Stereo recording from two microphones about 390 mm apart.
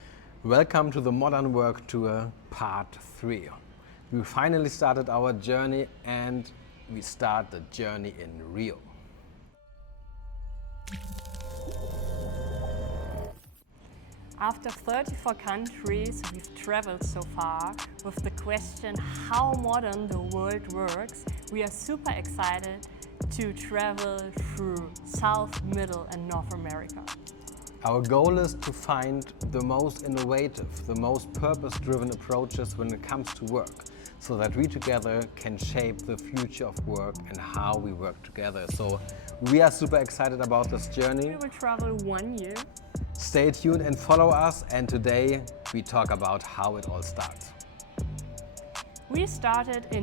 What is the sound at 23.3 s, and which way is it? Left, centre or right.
Music, right.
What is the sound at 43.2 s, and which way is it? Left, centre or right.
Speech, left.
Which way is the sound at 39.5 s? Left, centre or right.
Left.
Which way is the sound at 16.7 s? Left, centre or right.
Right.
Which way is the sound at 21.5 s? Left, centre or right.
Right.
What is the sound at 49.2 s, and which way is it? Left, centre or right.
Speech, right.